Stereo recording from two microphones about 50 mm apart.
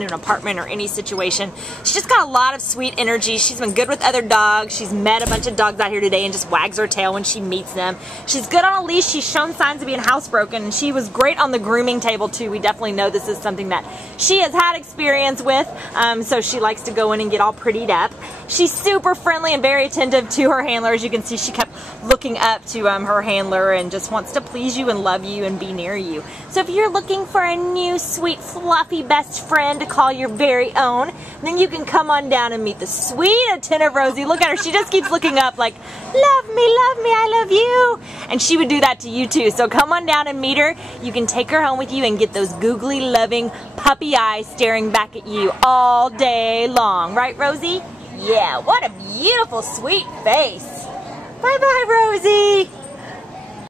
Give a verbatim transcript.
an apartment or any situation. She's just got a lot of sweet energy. She's been good with other dogs. She's met a bunch of dogs out here today and just wags her tail when she meets them. She's good on a leash. She's shown signs of being housebroken, and she was great on the grooming table too. We definitely know this is something that she has had experience with, um, so she likes to go in and get all prettied up. She's super friendly and very attentive to her handler. As you can see, she kept looking up to um, her handler and just wants to please you and love you and be near you. So if you're looking for a new sweet fluffy best friend to call your very own, then you can come on down and meet the sweet attentive Rosie. Look at her, she just keeps looking up like, love me, love me, I love you. And she would do that to you too. So come on down and meet her. You can take her home with you and get those googly loving puppy eyes staring back at you all day long. Right, Rosie? Yeah, what a beautiful sweet face. Bye bye, Rosie.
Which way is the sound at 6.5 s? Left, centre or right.
Centre.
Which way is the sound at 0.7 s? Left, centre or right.
Centre.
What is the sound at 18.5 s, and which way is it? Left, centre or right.
Speech, right.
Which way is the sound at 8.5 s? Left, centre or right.
Right.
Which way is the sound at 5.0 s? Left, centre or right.
Right.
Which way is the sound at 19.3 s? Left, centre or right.
Right.